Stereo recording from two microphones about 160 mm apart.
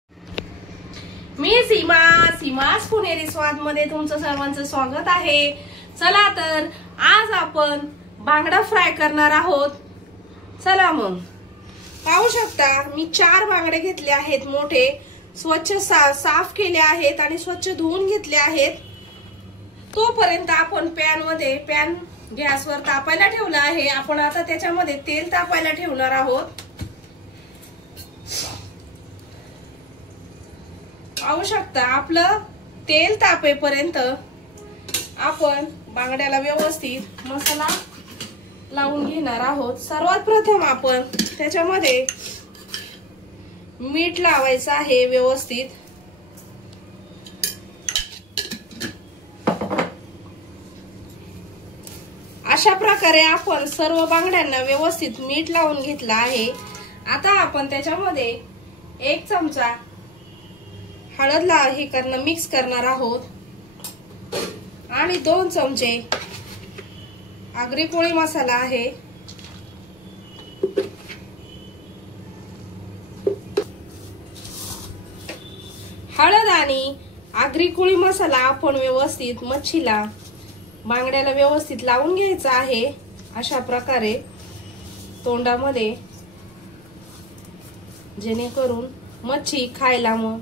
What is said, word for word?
मी सीमा सीमास पुणेरी स्वाद मध्ये तुमचं सर्वांचं स्वागत आहे। चला तर आज आपण बांगडा फ्राय करणार आहोत। चला मग पाहू शकता मी चार बांगडे घेतले आहेत, मोठे स्वच्छ सा, साफ केले आहेत आणि स्वच्छ धुवून घेतले आहेत। तोपर्यंत आपण पॅन मध्ये पॅन गॅसवर तापायला ठेवला आहे। आपण आता त्याच्यामध्ये तेल तापायला ठेवणार आहोत। पाहू शकता आपलं तेल तापेपर्यंत आपण बांगड्याला व्यवस्थित मसाला लावून घेणार आहोत। सर्वात प्रथम आपण त्याच्यामध्ये मीठ लावायचं आहे व्यवस्थित। अशा प्रकारे आपण सर्व बांगड्यांना व्यवस्थित मीठ लावून घेतलं आहे। आता आपण त्याच्यामध्ये एक चमचा हळद ला हे करणं मिक्स करणार आहोत आणि दोन चमचे आगरी कोळी मसाला आहे। हळद आणि आगरी कोळी मसाला आपण व्यवस्थित मच्छीला बांगड्याला व्यवस्थित लावून घ्यायचा आहे। अशा प्रकारे तोंडामध्ये, जेणेकरून मच्छी खायला मग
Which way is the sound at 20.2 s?
70° left (ahead or behind).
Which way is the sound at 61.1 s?
75° left (ahead or behind).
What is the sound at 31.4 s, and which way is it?
A woman's voice, 90° left.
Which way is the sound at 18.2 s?
55° left (ahead or behind).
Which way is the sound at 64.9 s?
75° left (ahead or behind).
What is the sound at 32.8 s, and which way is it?
A woman's voice, 75° left (ahead or behind).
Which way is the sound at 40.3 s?
60° left (ahead or behind).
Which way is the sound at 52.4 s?
60° left (ahead or behind).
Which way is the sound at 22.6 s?
90° left.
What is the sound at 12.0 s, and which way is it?
A child's voice, 60° left (ahead or behind).